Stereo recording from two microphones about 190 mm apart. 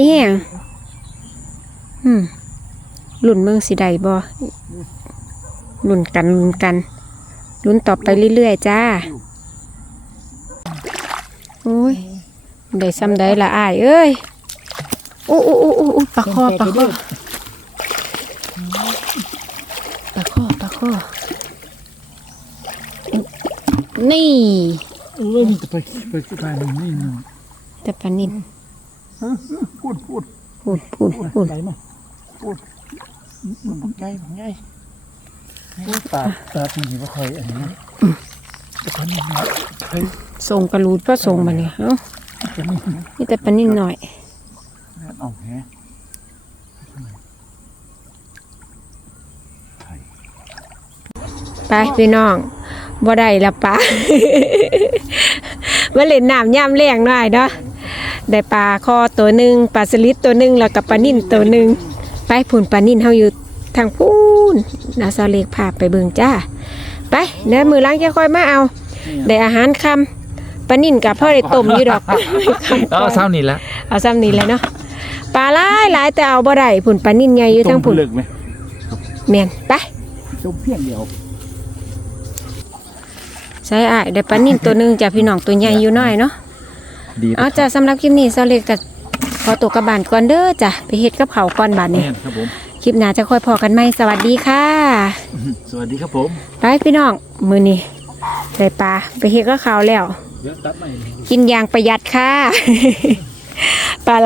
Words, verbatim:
นี่อืมลุ่นเมืองสีใดบ่ลุ่นกันลุ่นกันลุ่นต่อไปเรื่อยๆจ้าโอ้ยได้ซ้ำได้ละอ้ายเอ้ยโอ้โอ้โอ้โอ้ปลาคอปลาคอปลาคอปลาคอนี่เออแต่ไปไปไปนี่นี่แต่ปลานิ่มพูดพูดพูดพูดพูดอะไรมาพูดมันง่ายมันง่ายปากปากมันไม่ค่อยอันนี้แต่ปลานิ่มเคยส่งกระลูดก็ส่งมาเนี่ยเอ้านี่แต่ปลานิ่มหน่อยเอาแฮะไปพี่น้องบ่ได้ละปลามาเล่นน้ำย่ำแรงหน่อยเนาะได้ปลาคอตัวหนึ่งปลาสลิดตัวหนึ่งแล้วกับปลานิ่นตัวหนึ่งไปผุนปลานิ่นเฮาอยู่ทางพูนนาซาเล็กพาไปเบิ่งจ้าไปเดี๋ยวมือล้างจะค่อยมาเอาได้อาหารคำปลานิ่นกับพ่อได้ต้มอยู่ดอกเอาซ้ำนี่ละเอาซ้ำนี่เลยเนาะปลาหลายหลายแต่เอาบ่ได้ผุนปลานิ่นใหญ่อยู่ทางผุนแม่นไปต้มเพี้ยนเดียวใช่อ่ะได้ปลานิ่นตัวหนึ่งจากพี่น้องตัวใหญ่อยู่น้อยเนาะเอาจ้ะสำหรับคลิปนี้เซาเล็กกับขอตัวกระบานก่อนเด้อจ้ะไปเฮ็ดกับเขาก่อนบาดนี้คลิปหน้าจะค่อยพอกันไหมสวัสดีค่ะสวัสดีครับผมไปพี่น้องมือนี้ได้ปลาไปเฮ็ดกับเขาแล้วกินอย่างประหยัดค่ะปลา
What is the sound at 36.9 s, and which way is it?
Speech, 10° right (ahead or behind).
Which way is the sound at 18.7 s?
35° left (ahead or behind).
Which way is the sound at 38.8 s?
25° right (ahead or behind).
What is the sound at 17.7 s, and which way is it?
Splash, 45° left (ahead or behind).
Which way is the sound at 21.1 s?
50° left (ahead or behind).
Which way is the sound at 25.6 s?
15° left (ahead or behind).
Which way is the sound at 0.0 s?
5° right (ahead or behind).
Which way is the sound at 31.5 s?
15° left (ahead or behind).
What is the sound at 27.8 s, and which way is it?
Speech, 5° right (ahead or behind).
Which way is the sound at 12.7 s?
Centre (ahead or behind).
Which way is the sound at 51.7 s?
Centre (ahead or behind).